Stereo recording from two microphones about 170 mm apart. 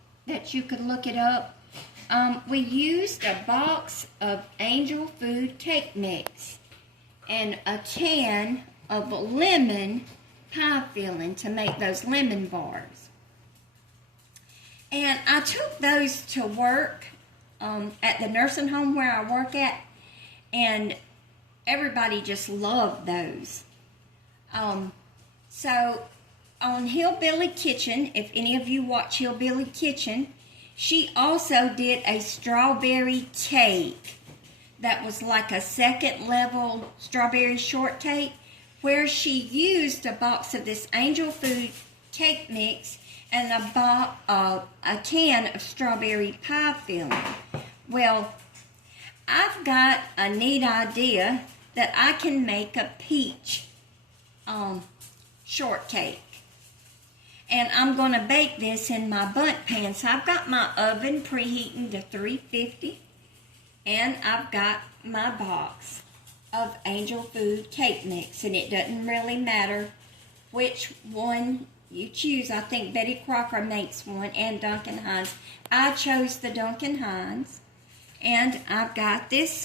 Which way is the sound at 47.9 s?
90° right.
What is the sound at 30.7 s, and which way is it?
Speech, 75° right (ahead or behind).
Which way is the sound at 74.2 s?
65° right (ahead or behind).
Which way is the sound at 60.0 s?
90° right.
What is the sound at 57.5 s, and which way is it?
A woman's voice, 90° right.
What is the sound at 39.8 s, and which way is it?
A woman's voice, 90° right.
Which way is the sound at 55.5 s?
90° right.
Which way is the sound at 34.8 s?
90° right.